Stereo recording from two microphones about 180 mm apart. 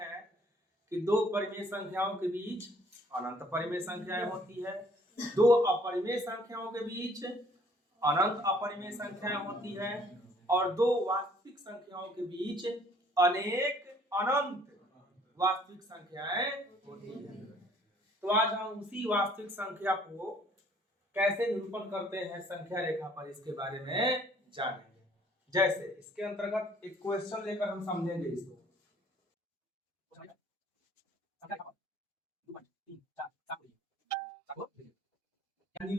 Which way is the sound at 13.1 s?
20° right (ahead or behind).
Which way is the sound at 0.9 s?
15° right (ahead or behind).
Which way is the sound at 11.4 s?
25° right (ahead or behind).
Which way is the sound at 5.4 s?
20° right (ahead or behind).